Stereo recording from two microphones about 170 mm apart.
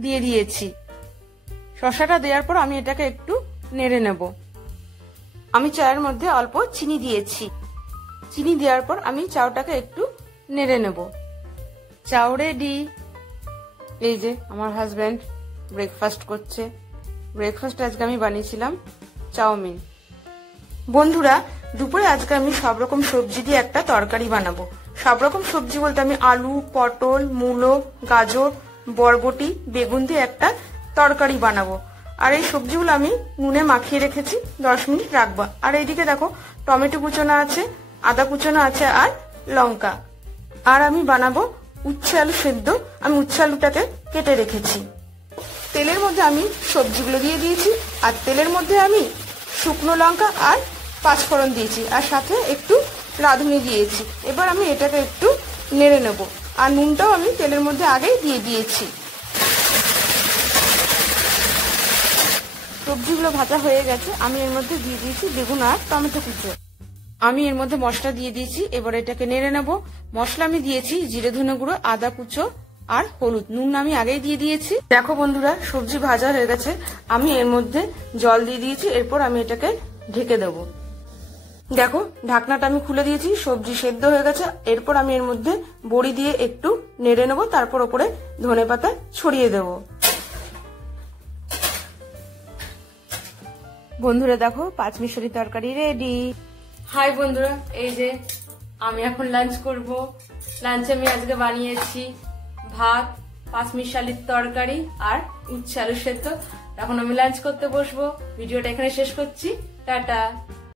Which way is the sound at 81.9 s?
Centre (ahead or behind).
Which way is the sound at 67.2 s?
Centre (ahead or behind).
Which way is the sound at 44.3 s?
5° right (ahead or behind).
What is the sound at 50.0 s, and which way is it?
A woman's voice, 5° right (ahead or behind).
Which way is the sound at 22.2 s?
Centre (ahead or behind).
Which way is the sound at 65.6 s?
15° right (ahead or behind).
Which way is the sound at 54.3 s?
5° right (ahead or behind).